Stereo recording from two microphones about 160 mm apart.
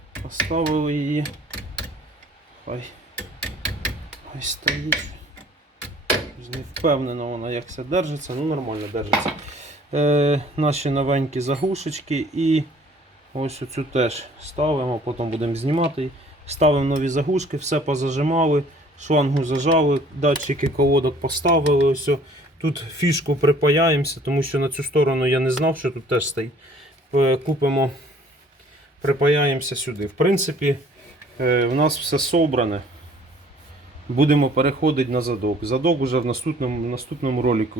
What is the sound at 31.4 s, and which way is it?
Speech, 60° right (ahead or behind).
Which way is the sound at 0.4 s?
55° right (ahead or behind).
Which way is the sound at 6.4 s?
50° right (ahead or behind).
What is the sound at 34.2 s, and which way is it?
Speech, 65° right (ahead or behind).